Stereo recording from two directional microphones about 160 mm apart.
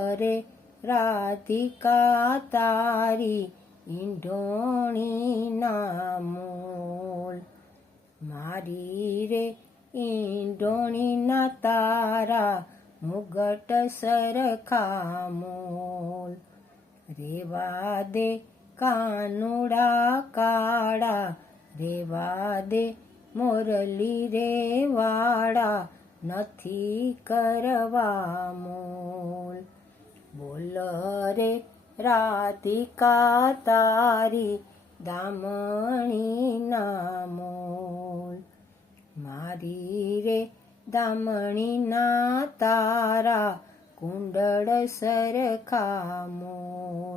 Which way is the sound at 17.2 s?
15° left (ahead or behind).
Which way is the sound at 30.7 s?
15° left (ahead or behind).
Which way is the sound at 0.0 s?
15° left (ahead or behind).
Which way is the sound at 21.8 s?
15° left (ahead or behind).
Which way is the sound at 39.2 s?
15° left (ahead or behind).